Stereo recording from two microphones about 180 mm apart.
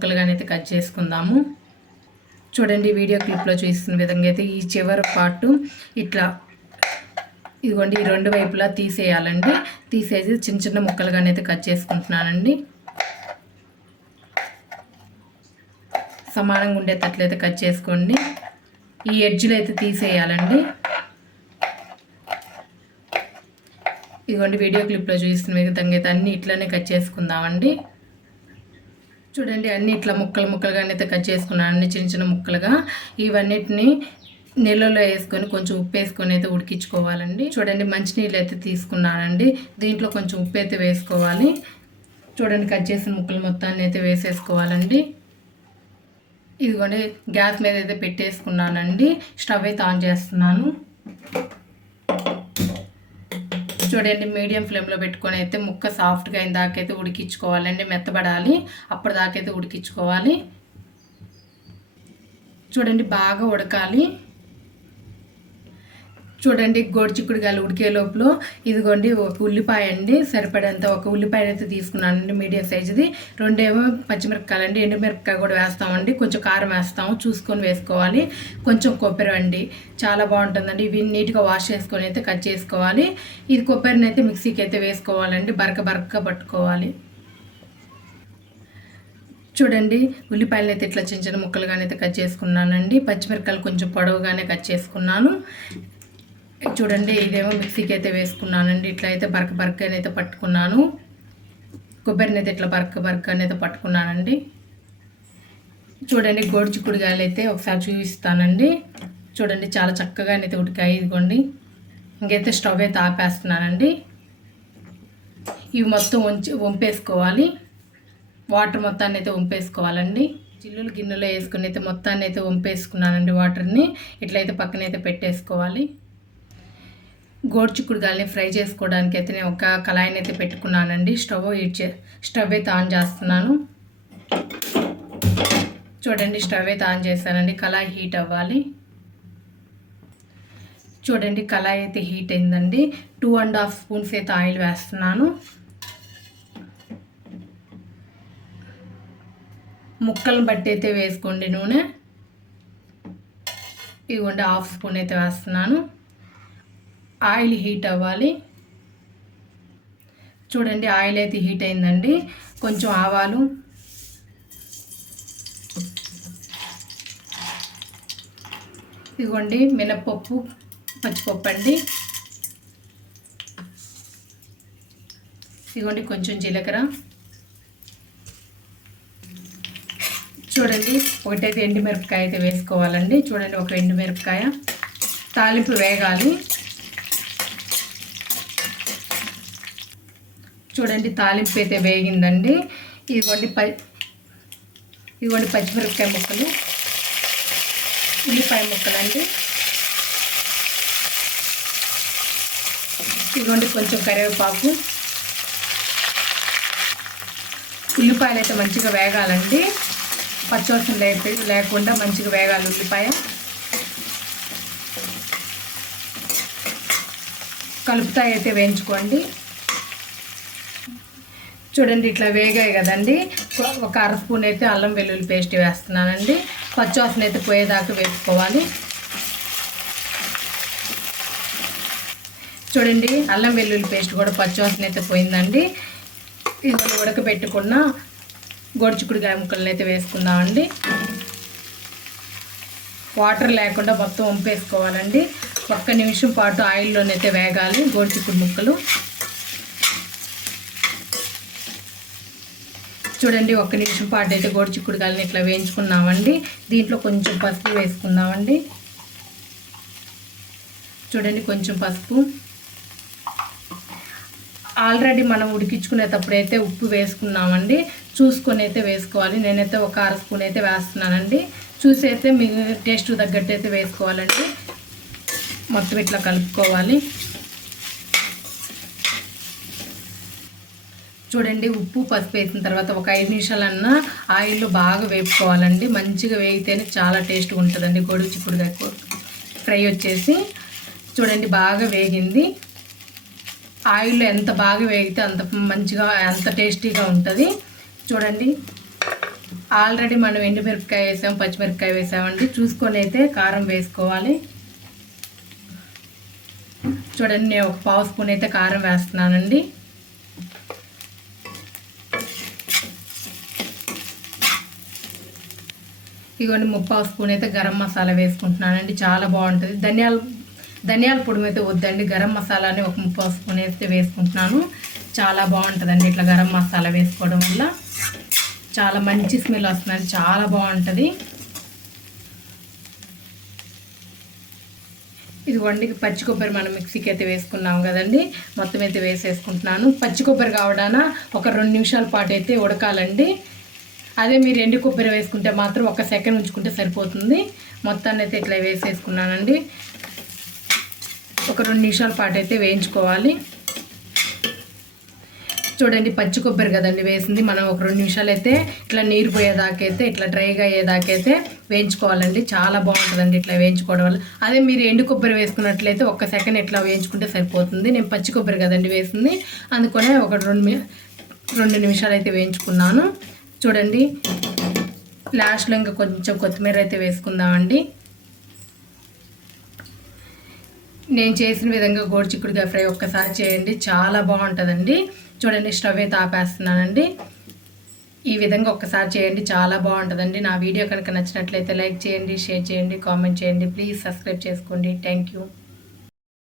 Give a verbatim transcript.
ముక్కలుగానైతే cut చేసుకుందాము. చూడండి video క్లిప్లో చూస్తున్న విధంగా అయితే ఈ చివరి పార్టు ఇట్లా ఇదిగోండి ఈ రెండు వైపులా తీసేయాలండి. తీసేసి చిన్న చిన్న ముక్కలుగానైతే కట్ చేసుకుంటున్నానండి. సమానంగా ఉండేటట్లయితే కట్ చేసుకోండి. ఈ ఎడ్జ్లు అయితే తీసేయాలండి. ఇదిగోండి వీడియో క్లిప్లో చూస్తున్న విధంగా అయితే అన్నీ ఇట్లానే కట్ చేసుకుందామండి. చూడండి అన్నీ ఇట్లా ముక్కలు ముక్కలుగానైతే కట్ చేసుకున్నాను, అన్ని చిన్న చిన్న ముక్కలుగా. ఇవన్నిటిని నీళ్ళలో వేసుకొని కొంచెం ఉప్పు వేసుకొని అయితే ఉడికించుకోవాలండి. చూడండి మంచినీళ్ళు అయితే తీసుకున్నానండి. దీంట్లో కొంచెం ఉప్పు అయితే వేసుకోవాలి. చూడండి కట్ చేసిన ముక్కలు మొత్తాన్ని అయితే వేసేసుకోవాలండి. ఇదిగోండి గ్యాస్ మీద అయితే పెట్టేసుకున్నానండి. స్టవ్ అయితే ఆన్ చేస్తున్నాను. చూడండి మీడియం ఫ్లేమ్లో పెట్టుకొని అయితే ముక్క సాఫ్ట్గా అయిన దాకైతే ఉడికించుకోవాలండి. మెత్తబడాలి, అప్పటిదాకైతే ఉడికించుకోవాలి. చూడండి బాగా ఉడకాలి. చూడండి గోరుచిక్కుడుకాయలు ఉడికే లోపల ఇదిగోండి ఒక ఉల్లిపాయ అండి, సరిపడేంత ఒక ఉల్లిపాయ అయితే తీసుకున్నానండి మీడియం సైజుది. రెండేమో పచ్చిమిరపకాయలు అండి, ఎండుమిరపకాయ కూడా వేస్తామండి. కొంచెం కారం వేస్తాము, చూసుకొని వేసుకోవాలి. కొంచెం కొబ్బరి అండి, చాలా బాగుంటుందండి. ఇవి నీట్గా వాష్ చేసుకొని అయితే కట్ చేసుకోవాలి. ఇది కొబ్బరిని అయితే మిక్సీకి అయితే వేసుకోవాలండి, బరక బరకగా పట్టుకోవాలి. చూడండి ఉల్లిపాయలు అయితే ఇట్లా చిన్న చిన్న ముక్కలుగానే అయితే కట్ చేసుకున్నానండి. పచ్చిమిరపకాయలు కొంచెం పొడవుగానే కట్ చేసుకున్నాను. చూడండి ఇదేమో మిక్సీకి అయితే వేసుకున్నానండి. ఇట్లా అయితే బరక బరకని అయితే పట్టుకున్నాను. కొబ్బరిని అయితే ఇట్లా బరక బరకని అయితే పట్టుకున్నానండి. చూడండి గోరుచిక్కుడుకాయలు అయితే ఒకసారి చూపిస్తానండి. చూడండి చాలా చక్కగా అయితే ఉడికాయి. ఇదిగోండి ఇంకైతే స్టవ్ అయితే ఆపేస్తున్నానండి. ఇవి మొత్తం వంచి వంపేసుకోవాలి. వాటర్ మొత్తాన్ని అయితే వంపేసుకోవాలండి. చిల్లులు గిన్నెలో వేసుకుని అయితే మొత్తాన్ని అయితే వంపేసుకున్నానండి. వాటర్ని ఇట్లయితే పక్కన అయితే పెట్టేసుకోవాలి. గోరుచిక్కుడుకాయలని ఫ్రై చేసుకోవడానికి అయితే నేను ఒక కళాయిని అయితే పెట్టుకున్నానండి. స్టవ్ హీట్ చే స్టవ్ అయితే ఆన్ చేస్తున్నాను. చూడండి స్టవ్ అయితే ఆన్ చేస్తానండి. కళాయి హీట్ అవ్వాలి. చూడండి కళాయి అయితే హీట్ అయిందండి. టూ అండ్ హాఫ్ స్పూన్స్ అయితే ఆయిల్ వేస్తున్నాను. ముక్కలను బట్టి అయితే వేసుకోండి నూనె. ఇవ్వండి హాఫ్ స్పూన్ అయితే వేస్తున్నాను. ఆయిల్ హీట్ అవ్వాలి. చూడండి ఆయిల్ అయితే హీట్ అయిందండి. కొంచెం ఆవాలు, ఇదిగోండి మినప్పప్పు, పచ్చిపప్పు అండి. ఇదిగోండి కొంచెం జీలకర్ర. చూడండి ఒకటైతే ఎండుమిరపకాయ అయితే వేసుకోవాలండి. చూడండి ఒక ఎండుమిరపకాయ. తాలింపు వేగాలి. చూడండి తాలింపు అయితే వేగిందండి. ఇదిగోండి ప ఇదిగోండి పచ్చిమిరపకాయ ముక్కలు, ఉల్లిపాయ ముక్కలండి. ఇదిగోండి కొంచెం కరివేపాకు. ఉల్లిపాయలు అయితే మంచిగా వేగాలండి. పచ్చివాసన లేకుండా మంచిగా వేగాలి ఉల్లిపాయ. కలుపుతా అయితే వేయించుకోండి. చూడండి ఇట్లా వేగాయి కదండి. ఒక అర స్పూన్ అయితే అల్లం వెల్లుల్లి పేస్ట్ వేస్తున్నానండి. పచ్చివాసన అయితే పోయేదాకా వేసుకోవాలి. చూడండి అల్లం వెల్లుల్లి పేస్ట్ కూడా పచ్చివాసన అయితే పోయిందండి. ఇందులో ఉడకబెట్టుకున్న గోరుచిక్కుడుకాయ ముక్కలను అయితే వేసుకుందామండి. వాటర్ లేకుండా మొత్తం వంపేసుకోవాలండి. ఒక్క నిమిషం పాటు ఆయిల్లోనైతే వేగాలి గోరుచిక్కుడు ముక్కలు. చూడండి ఒక్క నిమిషం పాటు అయితే గోరుచిక్కుడుకాయలని ఇట్లా వేయించుకున్నామండి. దీంట్లో కొంచెం పసుపు వేసుకుందామండి. చూడండి కొంచెం పసుపు. ఆల్రెడీ మనం ఉడికించుకునేటప్పుడైతే ఉప్పు వేసుకున్నామండి. చూసుకొని అయితే వేసుకోవాలి. నేనైతే ఒక అర స్పూన్ అయితే వేస్తున్నానండి. చూసి అయితే మీ టేస్ట్ తగ్గట్టు అయితే వేసుకోవాలండి. మొత్తం ఇట్లా కలుపుకోవాలి. చూడండి ఉప్పు పసుపు వేసిన తర్వాత ఒక ఐదు నిమిషాలన్నా ఆయిల్లో బాగా వేపుకోవాలండి. మంచిగా వేగితేనే చాలా టేస్ట్గా ఉంటుందండి గోరుచిక్కుడుకాయ ఫ్రై వచ్చేసి. చూడండి బాగా వేగింది. ఆయిల్లో ఎంత బాగా వేగితే అంత మంచిగా అంత టేస్టీగా ఉంటుంది. చూడండి ఆల్రెడీ మనం ఎండుమిరపకాయ వేసాం, పచ్చిమిరపకాయ వేసామండి. చూసుకొని అయితే కారం వేసుకోవాలి. చూడండి నేను ఒక పావు స్పూన్ అయితే కారం వేస్తున్నానండి. ఇవన్నీ ముప్పావు స్పూన్ అయితే గరం మసాలా వేసుకుంటున్నానండి. చాలా బాగుంటుంది. ధనియాల ధనియాల పొడి అయితే వద్దండి. గరం మసాలాని ఒక ముప్పావు స్పూన్ అయితే వేసుకుంటున్నాను. చాలా బాగుంటుందండి ఇట్లా గరం మసాలా వేసుకోవడం వల్ల. చాలా మంచి స్మెల్ వస్తుందండి. చాలా బాగుంటుంది. ఇదిగోండి పచ్చి కొబ్బరి మనం మిక్సీకి అయితే వేసుకున్నాం కదండి. మొత్తం అయితే వేసేసుకుంటున్నాను. పచ్చి కొబ్బరి కావడాన ఒక రెండు నిమిషాల పాటు అయితే ఉడకాలండి. అదే మీరు ఎండు కొబ్బరి వేసుకుంటే మాత్రం ఒక సెకండ్ ఉంచుకుంటే సరిపోతుంది. మొత్తాన్ని అయితే ఇట్లా వేసేసుకున్నానండి. ఒక రెండు నిమిషాల పాటు అయితే వేయించుకోవాలి. చూడండి పచ్చి కొబ్బరి కదండి వేసింది. మనం ఒక రెండు నిమిషాలు అయితే ఇట్లా నీరు పోయేదాకైతే ఇట్లా డ్రైగా అయ్యేదాకైతే వేయించుకోవాలండి. చాలా బాగుంటుందండి ఇట్లా వేయించుకోవడం వల్ల. అదే మీరు ఎండు కొబ్బరి వేసుకున్నట్లయితే ఒక్క సెకండ్ ఇట్లా వేయించుకుంటే సరిపోతుంది. నేను పచ్చి కొబ్బరి కదండి వేసింది, అందుకనే ఒక రెండు రెండు నిమిషాలు అయితే వేయించుకున్నాను. చూడండి లాస్ట్లో ఇంకా కొంచెం కొత్తిమీర అయితే వేసుకుందామండి. నేను చేసిన విధంగా గోరుచిక్కుడుకాయ ఫ్రై ఒక్కసారి చేయండి. చాలా బాగుంటుందండి. చూడండి స్టవ్ అయితే ఆపేస్తున్నానండి. ఈ విధంగా ఒక్కసారి చేయండి. చాలా బాగుంటుందండి. నా వీడియో కనుక నచ్చినట్లయితే లైక్ చేయండి, షేర్ చేయండి, కామెంట్ చేయండి. ప్లీజ్ సబ్స్క్రైబ్ చేసుకోండి. Thank you.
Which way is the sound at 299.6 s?
65° right (ahead or behind).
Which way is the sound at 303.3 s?
65° right (ahead or behind).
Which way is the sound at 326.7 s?
50° right (ahead or behind).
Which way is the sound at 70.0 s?
70° right (ahead or behind).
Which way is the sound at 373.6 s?
65° right (ahead or behind).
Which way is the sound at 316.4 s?
55° right (ahead or behind).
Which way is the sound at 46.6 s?
65° right (ahead or behind).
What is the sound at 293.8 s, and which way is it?
Speech, 60° right (ahead or behind).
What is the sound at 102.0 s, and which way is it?
A woman's voice, 70° right (ahead or behind).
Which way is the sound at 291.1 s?
60° right (ahead or behind).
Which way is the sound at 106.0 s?
55° right (ahead or behind).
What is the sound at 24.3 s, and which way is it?
Speech, 70° right (ahead or behind).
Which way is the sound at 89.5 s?
70° right (ahead or behind).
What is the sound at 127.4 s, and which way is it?
Speech, 65° right (ahead or behind).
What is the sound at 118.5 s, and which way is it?
Speech, 65° right (ahead or behind).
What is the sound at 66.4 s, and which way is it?
Speech, 70° right (ahead or behind).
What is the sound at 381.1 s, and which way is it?
Speech, 55° right (ahead or behind).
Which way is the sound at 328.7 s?
45° right (ahead or behind).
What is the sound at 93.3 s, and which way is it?
A woman's voice, 70° right (ahead or behind).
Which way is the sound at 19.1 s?
70° right (ahead or behind).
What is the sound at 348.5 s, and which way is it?
Speech, 65° right (ahead or behind).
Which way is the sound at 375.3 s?
65° right (ahead or behind).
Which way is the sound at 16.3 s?
70° right (ahead or behind).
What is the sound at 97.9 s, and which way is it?
A woman's voice, 70° right (ahead or behind).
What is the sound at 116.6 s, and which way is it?
Speech, 65° right (ahead or behind).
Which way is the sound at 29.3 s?
70° right (ahead or behind).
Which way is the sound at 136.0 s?
65° right (ahead or behind).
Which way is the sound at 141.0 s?
65° right (ahead or behind).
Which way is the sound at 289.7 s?
65° right (ahead or behind).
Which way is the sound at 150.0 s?
60° right (ahead or behind).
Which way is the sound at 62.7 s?
65° right (ahead or behind).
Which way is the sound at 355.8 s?
55° right (ahead or behind).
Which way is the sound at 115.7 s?
65° right (ahead or behind).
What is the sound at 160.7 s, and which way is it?
Speech, 60° right (ahead or behind).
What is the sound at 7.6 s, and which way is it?
A woman's voice, 70° right (ahead or behind).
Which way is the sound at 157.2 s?
65° right (ahead or behind).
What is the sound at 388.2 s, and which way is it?
Speech, 65° right (ahead or behind).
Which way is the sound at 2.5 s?
70° right (ahead or behind).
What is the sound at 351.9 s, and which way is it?
Speech, 65° right (ahead or behind).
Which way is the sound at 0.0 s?
70° right (ahead or behind).